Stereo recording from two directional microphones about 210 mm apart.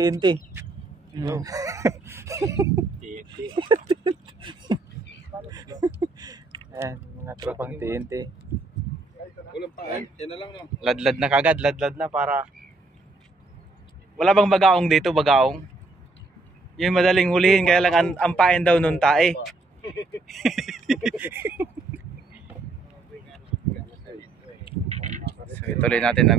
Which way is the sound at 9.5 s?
50° left (ahead or behind).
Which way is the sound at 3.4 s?
20° right (ahead or behind).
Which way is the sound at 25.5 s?
10° left (ahead or behind).